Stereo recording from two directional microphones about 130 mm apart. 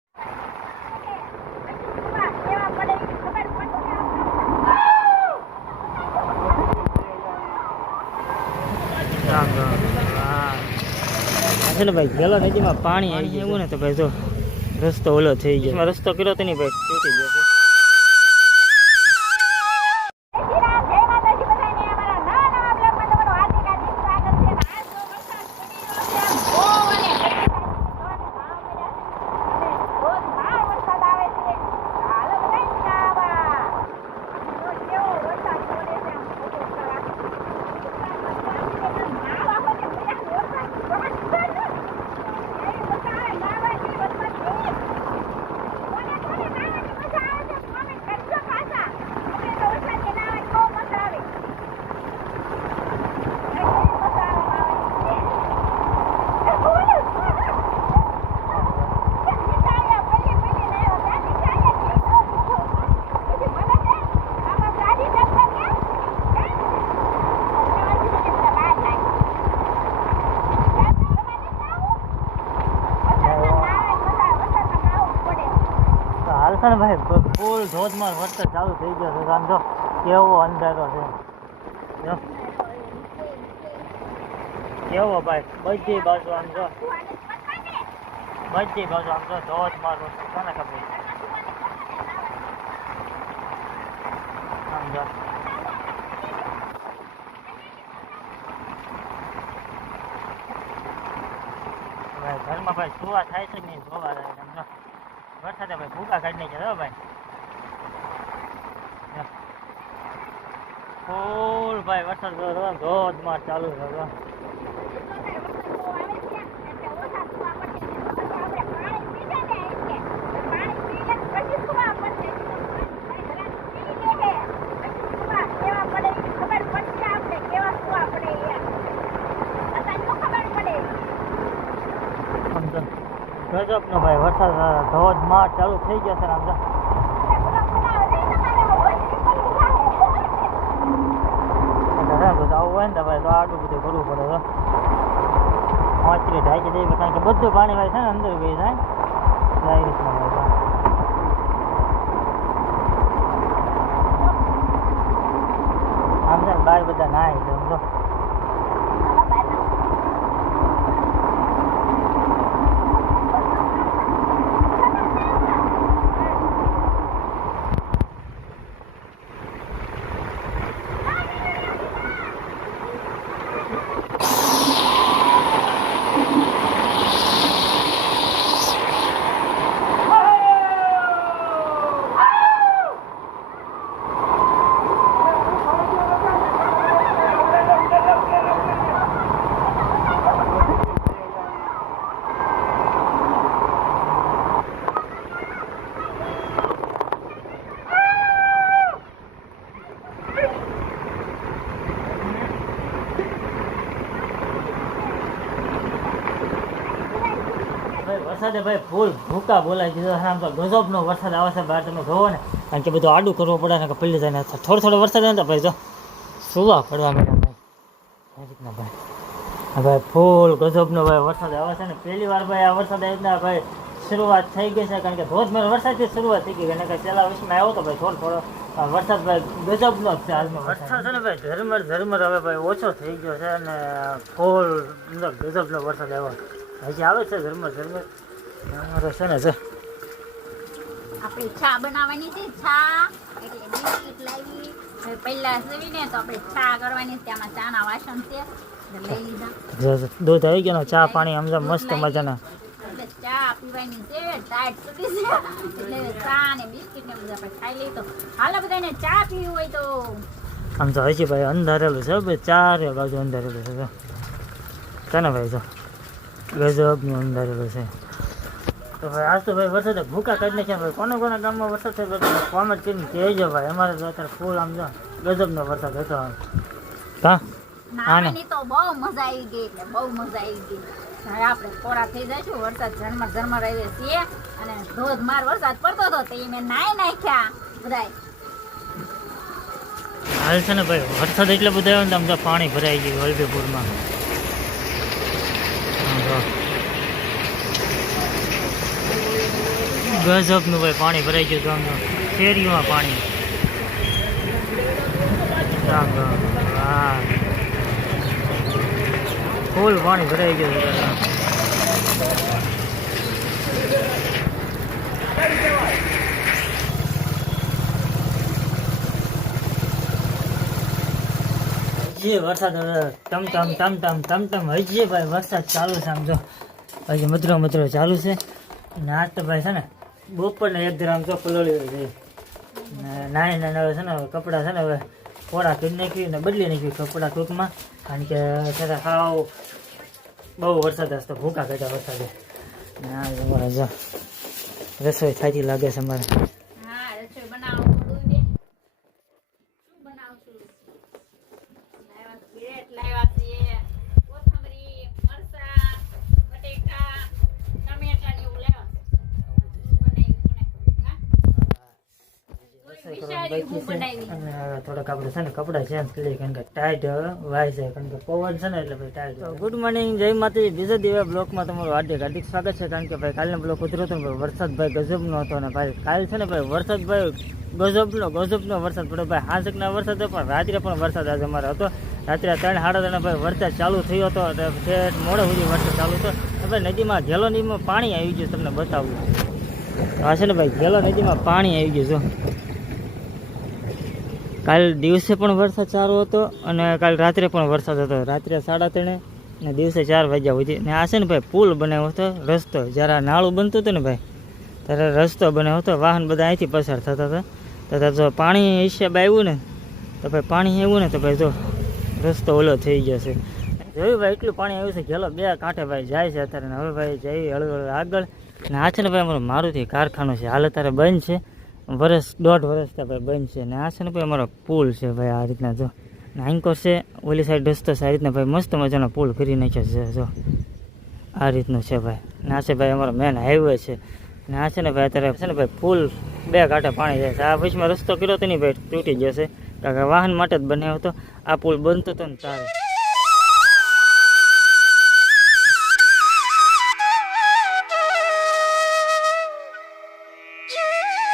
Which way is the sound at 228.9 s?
20° left (ahead or behind).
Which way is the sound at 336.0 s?
20° right (ahead or behind).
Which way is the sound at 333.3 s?
15° right (ahead or behind).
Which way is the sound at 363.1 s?
Centre (ahead or behind).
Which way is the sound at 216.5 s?
10° left (ahead or behind).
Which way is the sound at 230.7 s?
5° left (ahead or behind).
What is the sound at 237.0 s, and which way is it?
Speech, 25° left (ahead or behind).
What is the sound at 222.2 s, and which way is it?
Speech, 15° left (ahead or behind).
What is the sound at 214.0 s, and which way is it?
Speech, 20° left (ahead or behind).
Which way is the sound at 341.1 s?
10° right (ahead or behind).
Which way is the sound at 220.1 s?
10° left (ahead or behind).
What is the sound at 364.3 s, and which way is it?
Speech, 15° right (ahead or behind).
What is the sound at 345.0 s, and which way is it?
Speech, 5° left (ahead or behind).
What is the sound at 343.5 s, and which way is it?
Speech, 60° right (ahead or behind).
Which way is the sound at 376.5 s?
10° right (ahead or behind).